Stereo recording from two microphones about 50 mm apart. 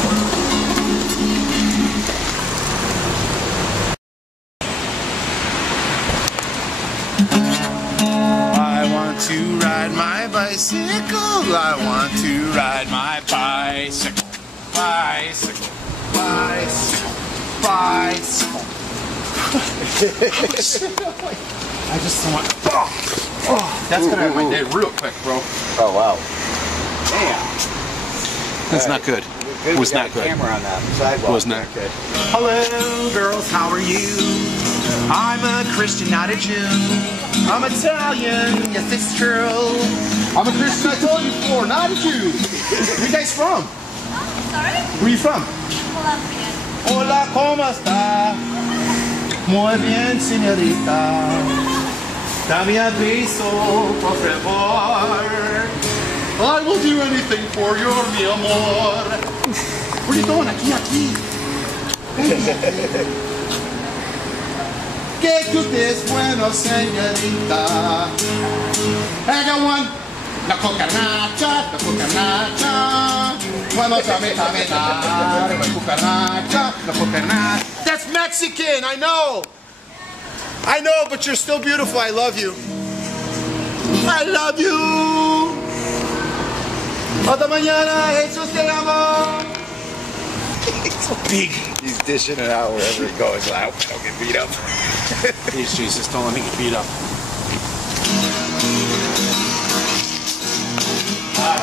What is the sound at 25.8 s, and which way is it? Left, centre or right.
Speech, right.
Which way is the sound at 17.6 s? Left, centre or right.
Centre.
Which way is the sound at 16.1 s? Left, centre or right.
Left.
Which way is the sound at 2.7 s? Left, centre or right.
Right.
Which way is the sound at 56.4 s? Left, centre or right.
Centre.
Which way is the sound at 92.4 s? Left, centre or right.
Left.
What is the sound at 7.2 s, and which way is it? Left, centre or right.
Music, centre.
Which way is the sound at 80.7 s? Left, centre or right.
Centre.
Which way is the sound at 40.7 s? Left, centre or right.
Centre.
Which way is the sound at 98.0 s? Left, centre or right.
Centre.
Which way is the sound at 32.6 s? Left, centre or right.
Centre.